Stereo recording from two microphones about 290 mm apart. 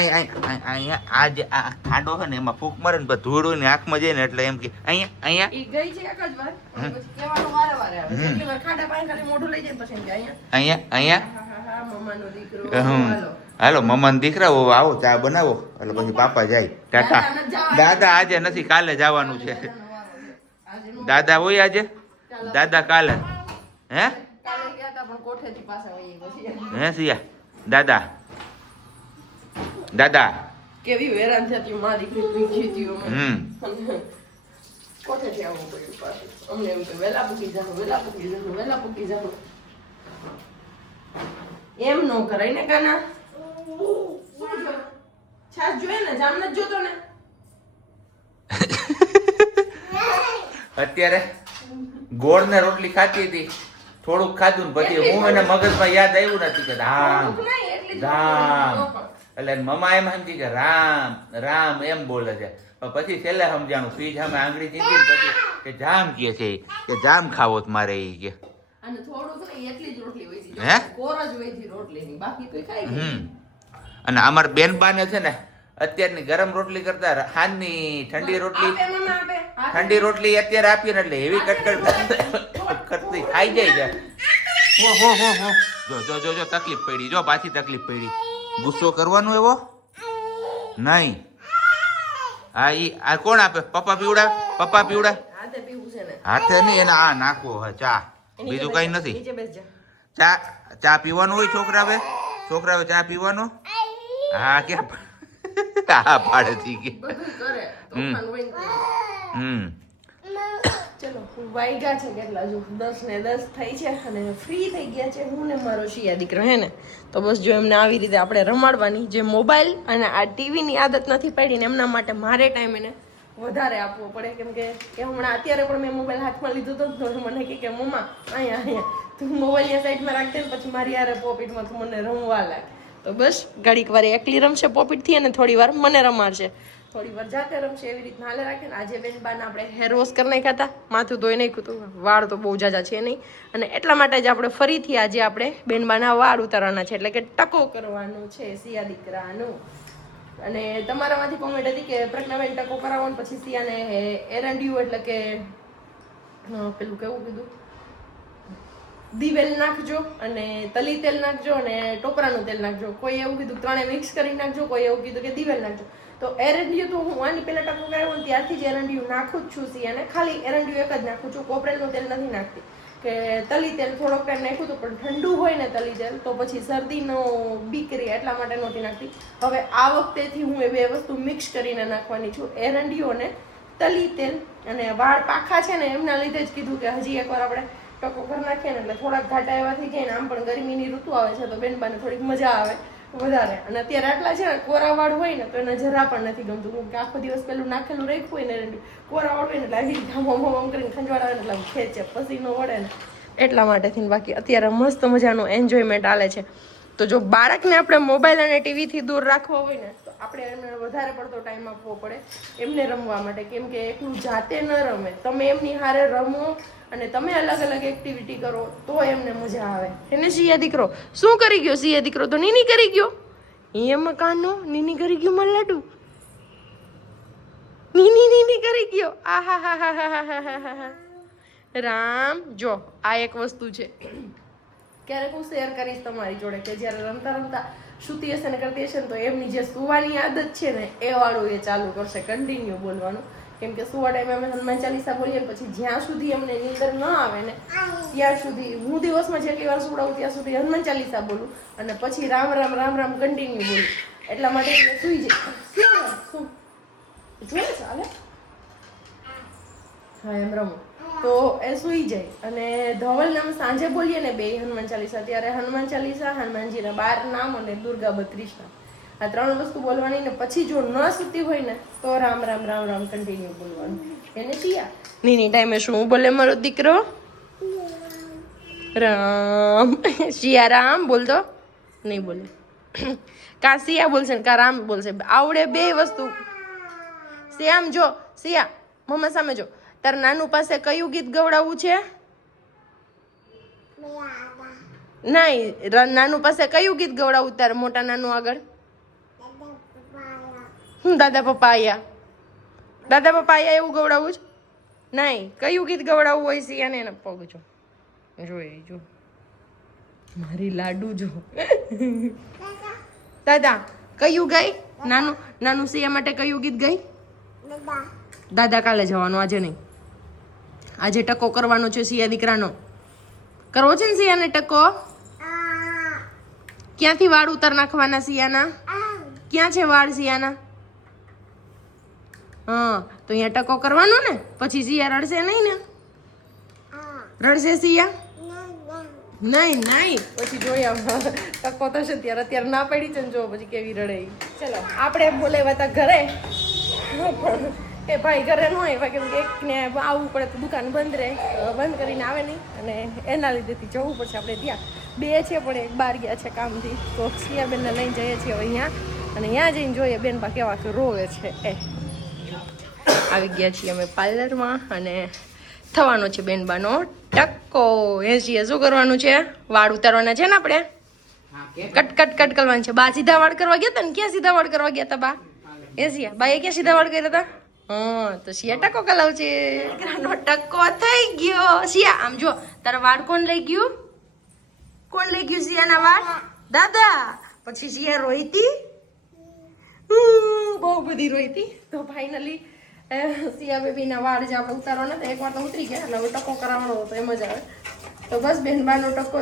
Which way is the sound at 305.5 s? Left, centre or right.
Centre.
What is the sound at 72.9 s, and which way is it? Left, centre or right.
Speech, centre.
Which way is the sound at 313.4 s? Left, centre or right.
Centre.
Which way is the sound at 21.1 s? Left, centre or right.
Centre.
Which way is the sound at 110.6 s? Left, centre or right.
Centre.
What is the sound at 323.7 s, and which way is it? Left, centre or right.
A woman's voice, centre.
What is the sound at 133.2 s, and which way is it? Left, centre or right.
A woman's voice, left.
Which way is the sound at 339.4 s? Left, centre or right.
Centre.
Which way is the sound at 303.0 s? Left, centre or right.
Centre.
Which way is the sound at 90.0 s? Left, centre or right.
Centre.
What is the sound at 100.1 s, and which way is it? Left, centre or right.
A man's voice, centre.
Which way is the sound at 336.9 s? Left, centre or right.
Centre.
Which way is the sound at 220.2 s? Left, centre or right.
Left.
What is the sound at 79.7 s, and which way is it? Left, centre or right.
Speech, centre.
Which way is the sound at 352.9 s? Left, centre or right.
Centre.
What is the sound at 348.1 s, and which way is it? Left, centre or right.
Speech, centre.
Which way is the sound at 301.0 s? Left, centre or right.
Centre.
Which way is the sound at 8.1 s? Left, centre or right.
Centre.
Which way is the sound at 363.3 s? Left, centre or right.
Centre.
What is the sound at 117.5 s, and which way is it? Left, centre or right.
A woman's voice, centre.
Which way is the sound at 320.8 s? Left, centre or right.
Centre.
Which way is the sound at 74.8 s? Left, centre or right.
Right.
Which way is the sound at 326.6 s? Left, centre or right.
Centre.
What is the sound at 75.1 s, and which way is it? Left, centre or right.
Speech, centre.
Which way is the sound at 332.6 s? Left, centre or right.
Centre.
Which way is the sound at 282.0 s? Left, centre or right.
Centre.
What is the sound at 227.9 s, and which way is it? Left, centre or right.
Speech, centre.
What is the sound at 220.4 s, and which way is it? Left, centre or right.
Speech, centre.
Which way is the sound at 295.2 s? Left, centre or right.
Centre.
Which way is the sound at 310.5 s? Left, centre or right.
Centre.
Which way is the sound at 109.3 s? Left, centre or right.
Centre.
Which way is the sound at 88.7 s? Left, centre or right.
Centre.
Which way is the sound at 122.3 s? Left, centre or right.
Left.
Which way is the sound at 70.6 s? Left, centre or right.
Centre.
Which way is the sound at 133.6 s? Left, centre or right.
Left.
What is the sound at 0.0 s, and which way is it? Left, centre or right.
Speech, centre.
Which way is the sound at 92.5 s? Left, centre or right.
Centre.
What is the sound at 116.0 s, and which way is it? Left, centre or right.
A woman's voice, left.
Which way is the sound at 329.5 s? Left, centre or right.
Centre.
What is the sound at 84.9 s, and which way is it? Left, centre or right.
Speech, centre.